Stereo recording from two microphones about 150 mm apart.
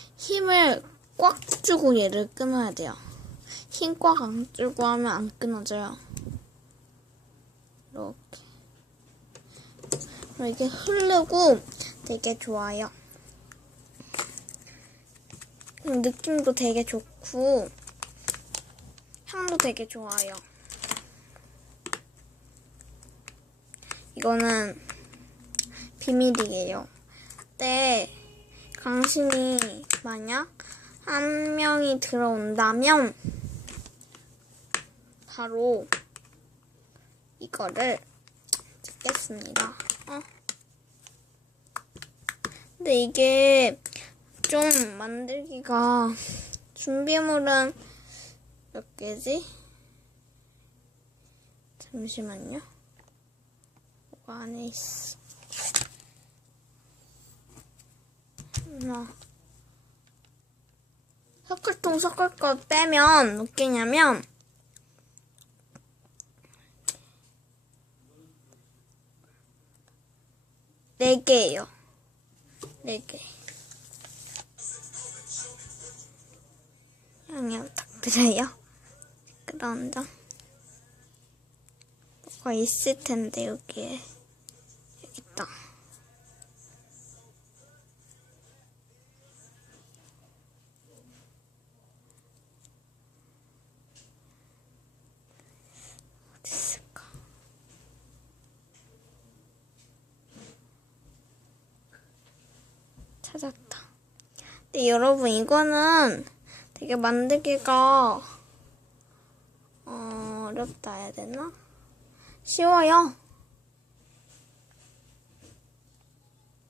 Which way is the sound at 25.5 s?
15° right (ahead or behind).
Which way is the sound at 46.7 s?
15° right (ahead or behind).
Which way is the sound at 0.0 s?
30° right (ahead or behind).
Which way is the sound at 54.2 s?
15° right (ahead or behind).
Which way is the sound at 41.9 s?
20° left (ahead or behind).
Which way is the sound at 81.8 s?
5° right (ahead or behind).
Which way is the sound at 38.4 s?
20° right (ahead or behind).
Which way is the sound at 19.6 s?
10° right (ahead or behind).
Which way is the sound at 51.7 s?
15° right (ahead or behind).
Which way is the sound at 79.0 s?
10° right (ahead or behind).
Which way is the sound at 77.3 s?
10° right (ahead or behind).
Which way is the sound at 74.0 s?
40° right (ahead or behind).